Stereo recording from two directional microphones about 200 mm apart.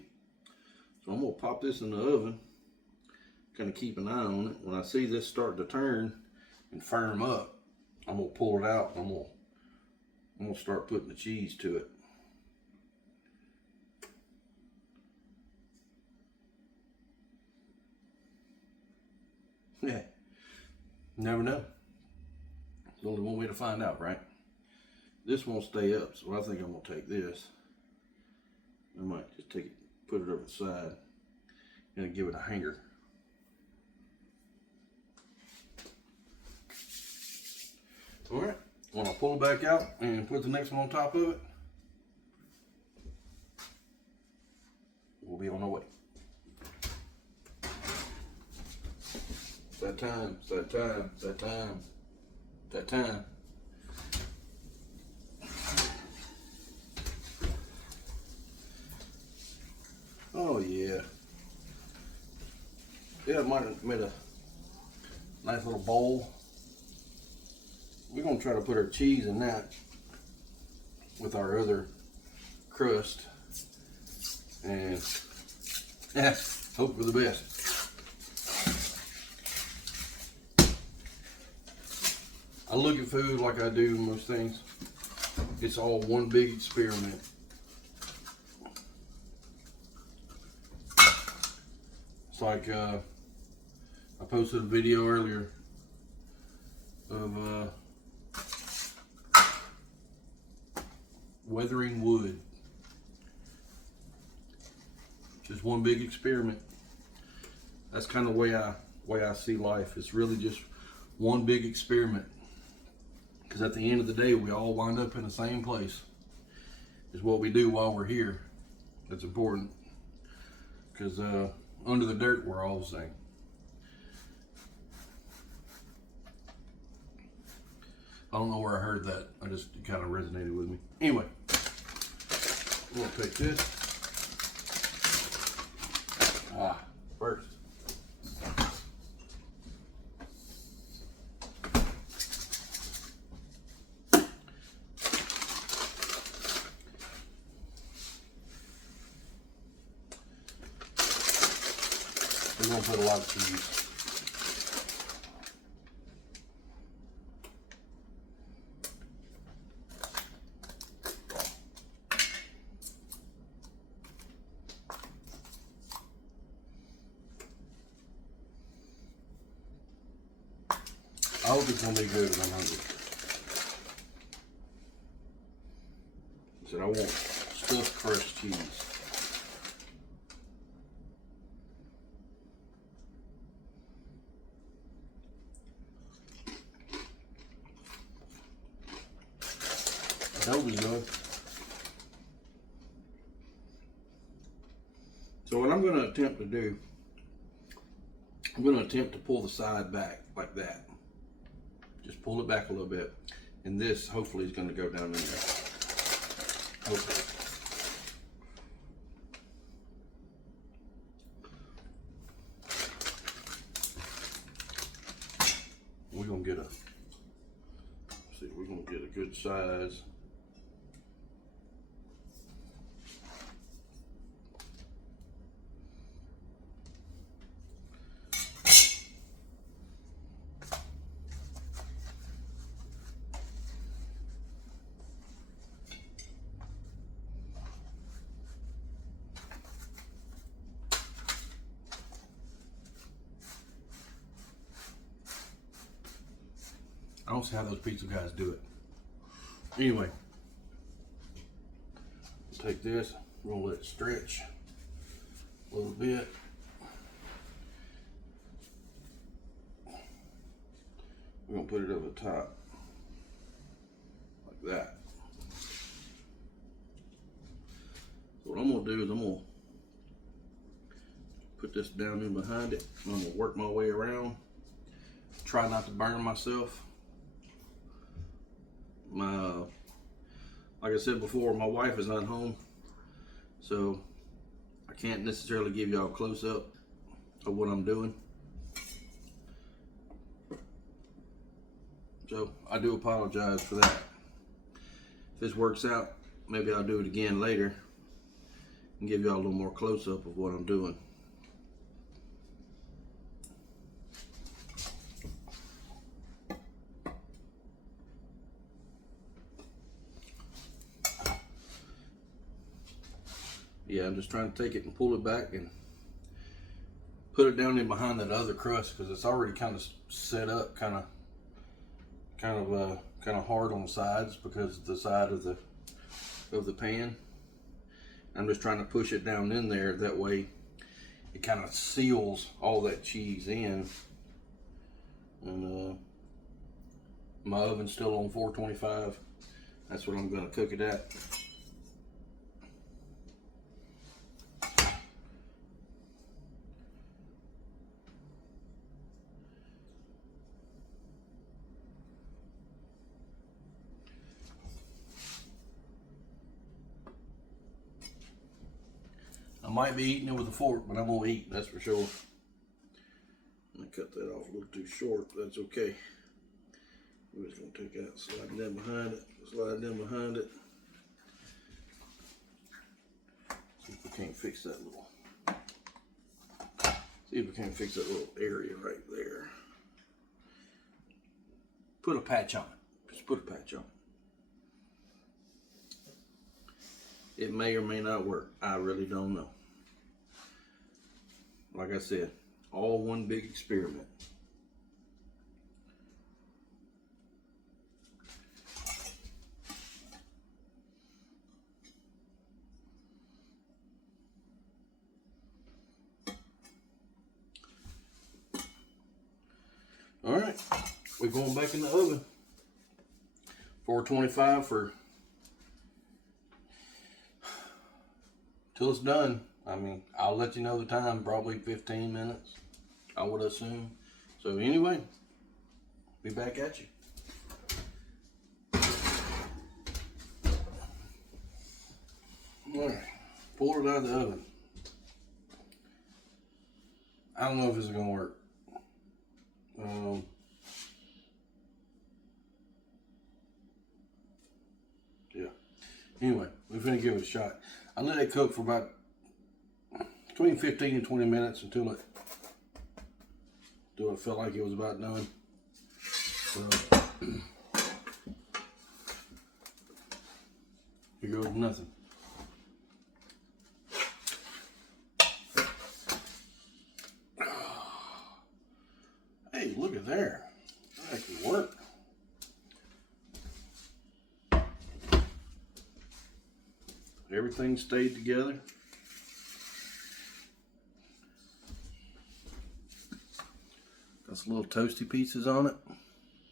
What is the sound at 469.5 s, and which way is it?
Speech, 10° left (ahead or behind).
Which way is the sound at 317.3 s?
5° left (ahead or behind).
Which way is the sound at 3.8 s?
25° right (ahead or behind).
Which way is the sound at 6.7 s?
10° left (ahead or behind).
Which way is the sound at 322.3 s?
10° left (ahead or behind).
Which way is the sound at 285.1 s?
Centre (ahead or behind).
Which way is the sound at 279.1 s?
5° left (ahead or behind).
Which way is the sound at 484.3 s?
10° left (ahead or behind).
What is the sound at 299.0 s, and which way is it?
Speech, 5° left (ahead or behind).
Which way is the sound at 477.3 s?
5° left (ahead or behind).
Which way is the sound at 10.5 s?
5° left (ahead or behind).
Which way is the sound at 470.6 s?
20° right (ahead or behind).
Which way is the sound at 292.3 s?
5° left (ahead or behind).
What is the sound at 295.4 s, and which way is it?
Speech, 5° left (ahead or behind).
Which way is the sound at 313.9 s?
5° left (ahead or behind).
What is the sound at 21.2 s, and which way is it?
Speech, 10° left (ahead or behind).